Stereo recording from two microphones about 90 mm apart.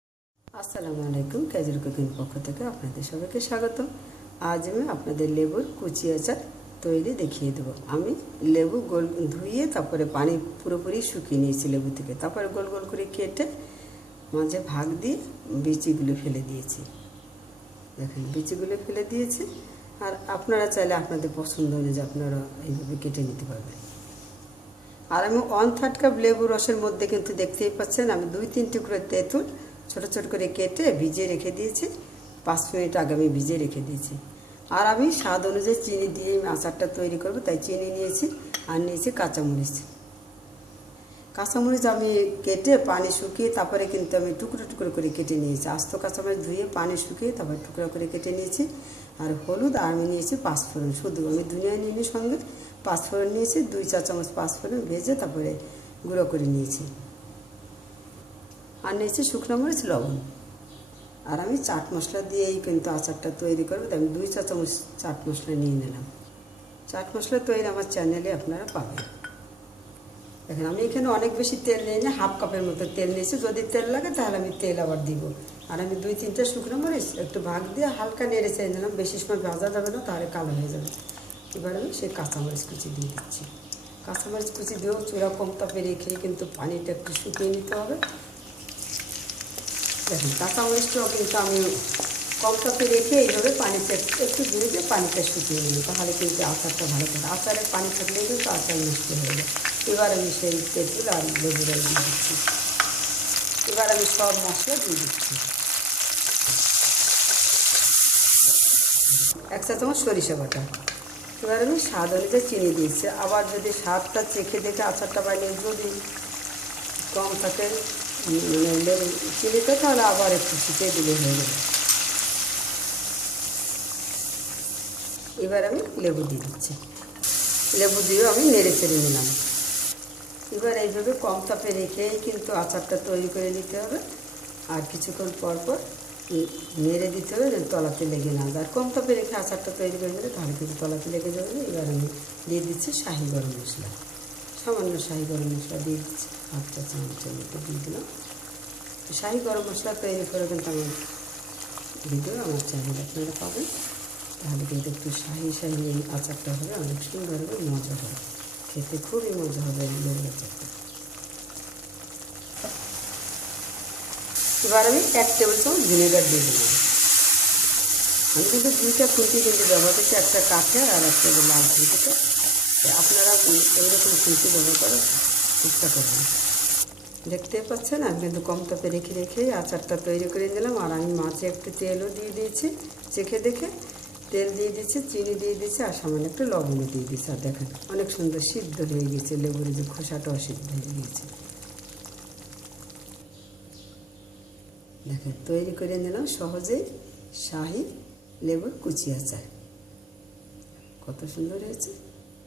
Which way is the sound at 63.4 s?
25° left (ahead or behind).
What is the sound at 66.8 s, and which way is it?
A woman's voice, 15° left (ahead or behind).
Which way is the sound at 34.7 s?
20° left (ahead or behind).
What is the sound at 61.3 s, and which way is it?
A woman's voice, 40° left (ahead or behind).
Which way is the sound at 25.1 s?
15° left (ahead or behind).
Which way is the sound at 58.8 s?
15° left (ahead or behind).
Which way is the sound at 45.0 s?
35° left (ahead or behind).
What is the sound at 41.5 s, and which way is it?
A woman's voice, 40° left (ahead or behind).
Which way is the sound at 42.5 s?
30° left (ahead or behind).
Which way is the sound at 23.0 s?
20° left (ahead or behind).